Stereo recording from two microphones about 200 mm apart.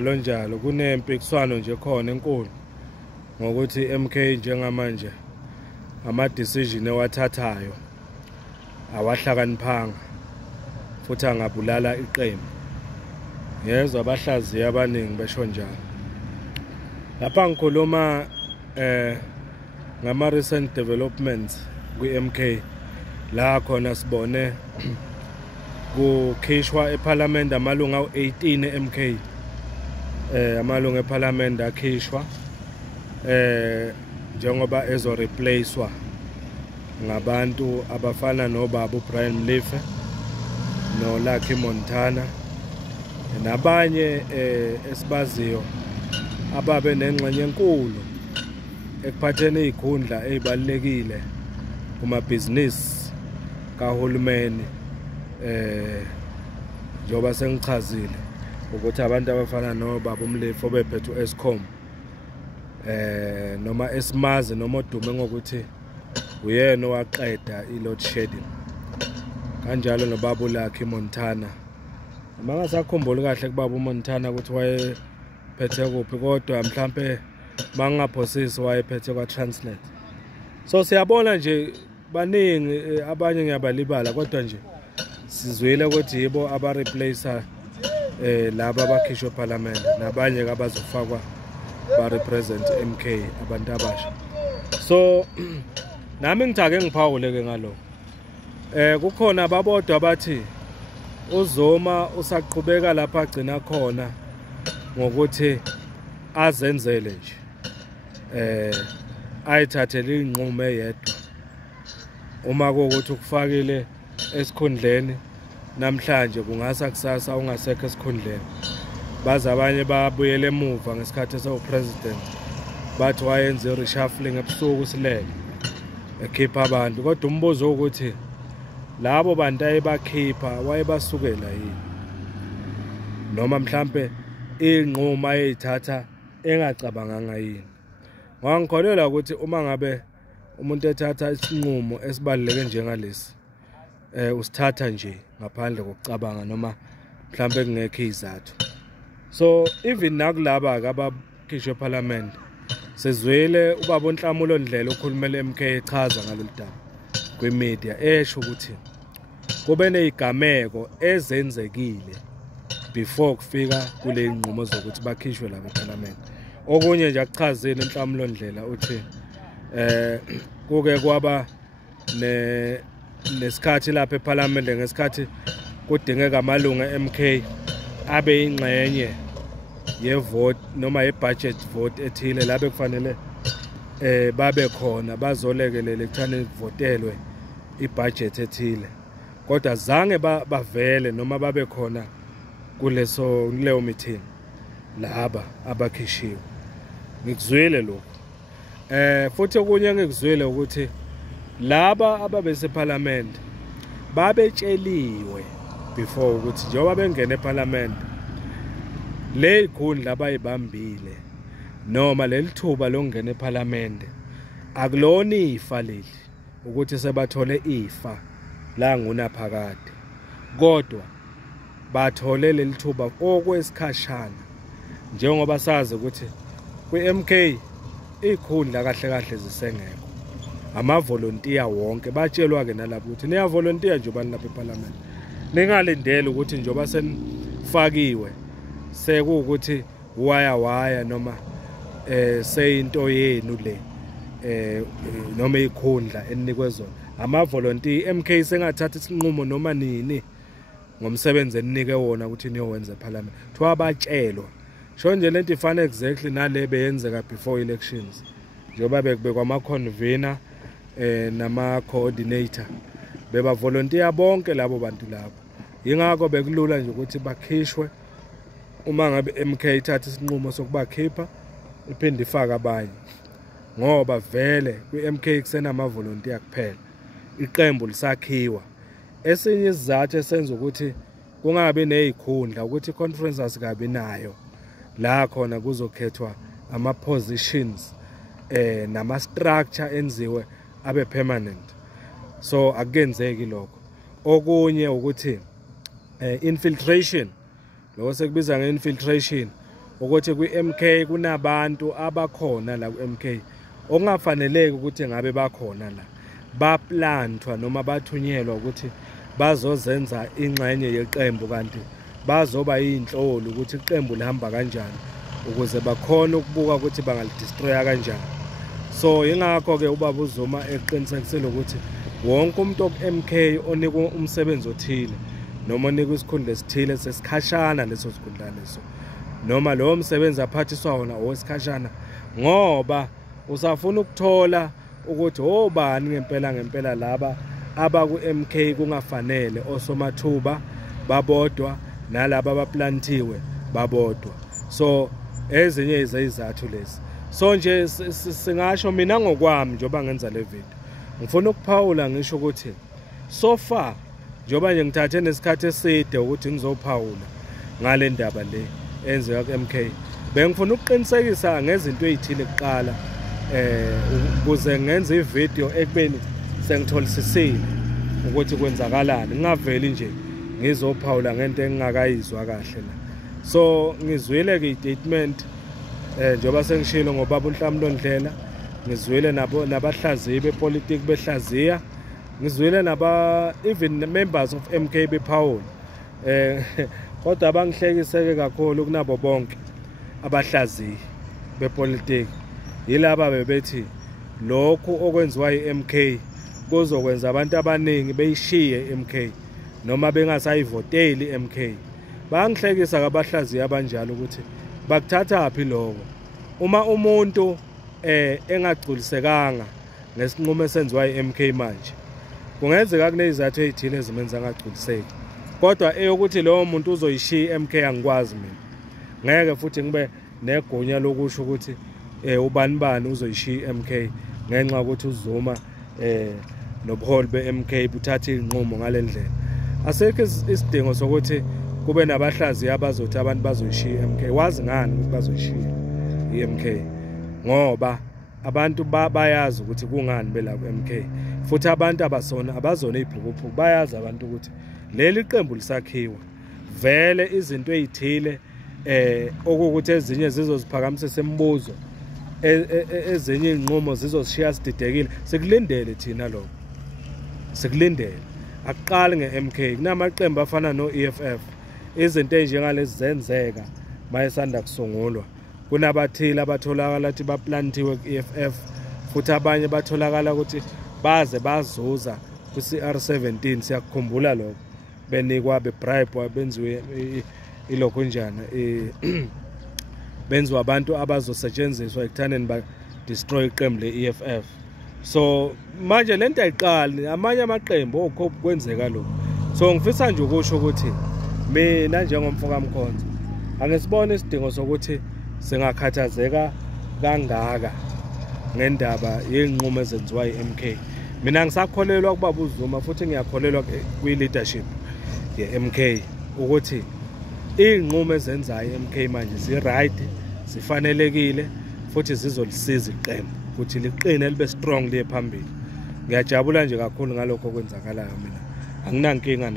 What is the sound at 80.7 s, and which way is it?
Speech, 20° right (ahead or behind).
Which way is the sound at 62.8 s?
15° right (ahead or behind).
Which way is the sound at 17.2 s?
15° right (ahead or behind).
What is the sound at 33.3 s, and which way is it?
Speech, 10° right (ahead or behind).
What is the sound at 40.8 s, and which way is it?
Vehicle, 10° left (ahead or behind).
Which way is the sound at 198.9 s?
10° right (ahead or behind).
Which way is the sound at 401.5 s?
15° right (ahead or behind).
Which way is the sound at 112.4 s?
15° right (ahead or behind).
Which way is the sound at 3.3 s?
15° right (ahead or behind).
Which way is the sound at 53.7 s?
15° right (ahead or behind).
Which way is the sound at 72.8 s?
10° right (ahead or behind).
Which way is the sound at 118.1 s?
10° right (ahead or behind).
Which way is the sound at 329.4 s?
15° right (ahead or behind).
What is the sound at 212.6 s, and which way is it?
Speech, 10° right (ahead or behind).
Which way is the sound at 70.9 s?
15° right (ahead or behind).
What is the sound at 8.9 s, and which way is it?
Speech, 10° right (ahead or behind).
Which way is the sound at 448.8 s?
10° right (ahead or behind).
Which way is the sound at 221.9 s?
10° right (ahead or behind).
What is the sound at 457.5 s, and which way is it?
Speech, 15° right (ahead or behind).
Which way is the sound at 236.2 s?
10° right (ahead or behind).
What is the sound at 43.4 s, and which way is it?
Speech, 10° right (ahead or behind).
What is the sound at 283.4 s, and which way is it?
Speech, 15° right (ahead or behind).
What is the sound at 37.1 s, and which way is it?
Speech, 10° right (ahead or behind).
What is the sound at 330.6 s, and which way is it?
Speech, 15° right (ahead or behind).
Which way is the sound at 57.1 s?
15° right (ahead or behind).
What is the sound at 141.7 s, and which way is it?
A man's voice, 15° right (ahead or behind).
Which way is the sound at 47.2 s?
10° right (ahead or behind).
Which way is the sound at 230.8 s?
10° right (ahead or behind).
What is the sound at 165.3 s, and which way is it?
Speech, 10° right (ahead or behind).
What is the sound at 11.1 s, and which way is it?
Speech, 15° right (ahead or behind).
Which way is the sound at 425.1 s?
20° right (ahead or behind).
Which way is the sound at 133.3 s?
15° right (ahead or behind).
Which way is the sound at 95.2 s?
15° right (ahead or behind).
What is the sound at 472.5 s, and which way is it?
A man's voice, 15° right (ahead or behind).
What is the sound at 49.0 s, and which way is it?
Speech, 10° right (ahead or behind).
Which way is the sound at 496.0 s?
20° right (ahead or behind).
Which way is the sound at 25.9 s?
15° right (ahead or behind).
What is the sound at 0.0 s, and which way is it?
Speech, 10° right (ahead or behind).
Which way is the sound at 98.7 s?
10° right (ahead or behind).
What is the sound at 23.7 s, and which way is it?
Speech, 10° right (ahead or behind).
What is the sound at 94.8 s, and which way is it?
Cutlery, 20° right (ahead or behind).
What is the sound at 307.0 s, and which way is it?
Speech, 10° right (ahead or behind).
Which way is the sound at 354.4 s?
10° right (ahead or behind).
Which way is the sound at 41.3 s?
10° right (ahead or behind).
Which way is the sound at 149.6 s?
10° right (ahead or behind).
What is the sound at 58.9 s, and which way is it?
Speech, centre (ahead or behind).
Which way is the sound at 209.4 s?
10° right (ahead or behind).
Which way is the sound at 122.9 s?
10° right (ahead or behind).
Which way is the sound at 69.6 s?
10° right (ahead or behind).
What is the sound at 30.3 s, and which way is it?
Speech, 15° right (ahead or behind).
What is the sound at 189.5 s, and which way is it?
Speech, 15° right (ahead or behind).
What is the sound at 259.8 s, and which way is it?
Speech, 5° right (ahead or behind).